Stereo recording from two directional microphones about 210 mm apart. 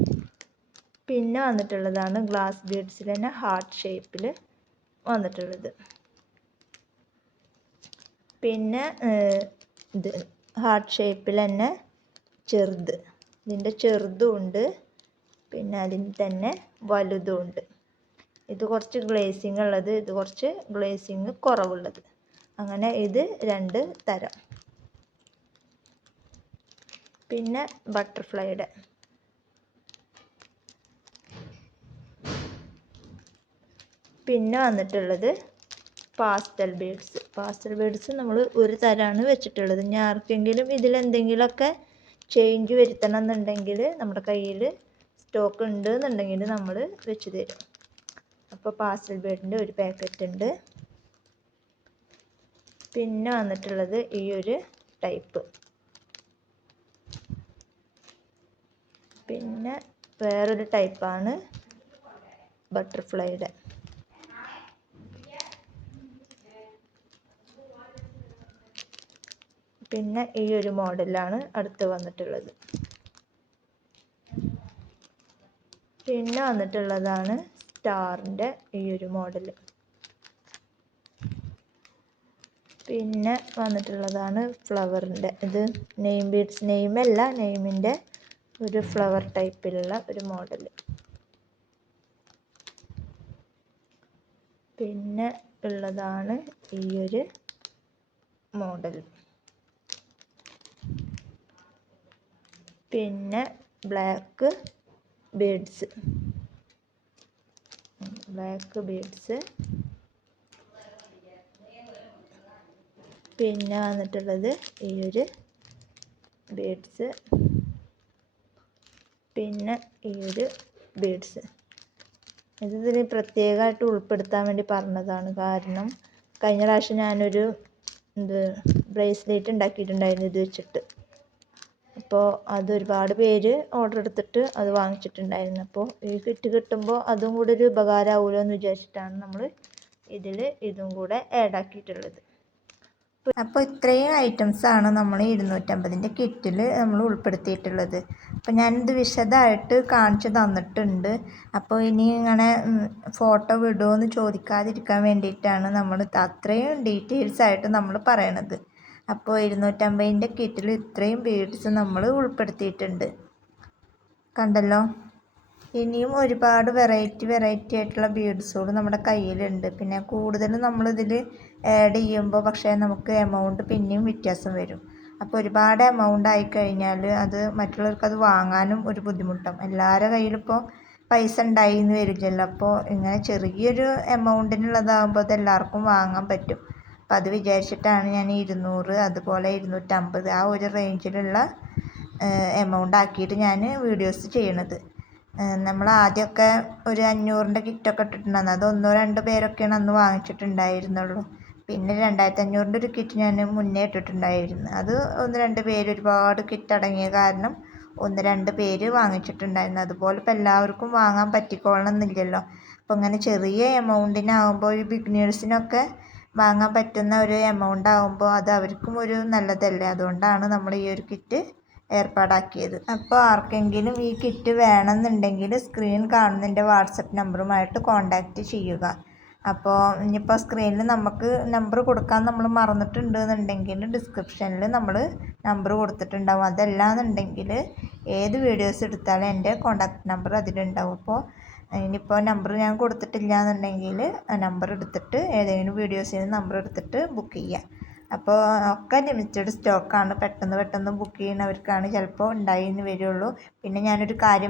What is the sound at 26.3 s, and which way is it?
Computer keyboard, 15° right (ahead or behind).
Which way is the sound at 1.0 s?
5° right (ahead or behind).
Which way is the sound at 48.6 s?
10° right (ahead or behind).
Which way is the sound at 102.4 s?
15° left (ahead or behind).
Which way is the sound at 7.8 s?
10° right (ahead or behind).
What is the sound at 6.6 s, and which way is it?
Typing, 15° right (ahead or behind).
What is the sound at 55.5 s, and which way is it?
Typing, 10° left (ahead or behind).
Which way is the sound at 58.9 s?
10° right (ahead or behind).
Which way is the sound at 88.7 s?
15° right (ahead or behind).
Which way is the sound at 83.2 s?
10° right (ahead or behind).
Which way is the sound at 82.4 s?
Centre (ahead or behind).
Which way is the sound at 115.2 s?
10° left (ahead or behind).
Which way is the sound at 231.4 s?
15° left (ahead or behind).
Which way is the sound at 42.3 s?
15° right (ahead or behind).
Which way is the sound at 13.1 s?
5° left (ahead or behind).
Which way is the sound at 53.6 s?
5° right (ahead or behind).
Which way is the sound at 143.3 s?
20° left (ahead or behind).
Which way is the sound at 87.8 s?
15° right (ahead or behind).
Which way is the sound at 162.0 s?
15° left (ahead or behind).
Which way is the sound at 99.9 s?
10° left (ahead or behind).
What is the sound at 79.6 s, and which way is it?
Typing, 10° left (ahead or behind).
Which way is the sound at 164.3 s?
20° left (ahead or behind).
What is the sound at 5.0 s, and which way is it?
Speech, 10° right (ahead or behind).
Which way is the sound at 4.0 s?
5° left (ahead or behind).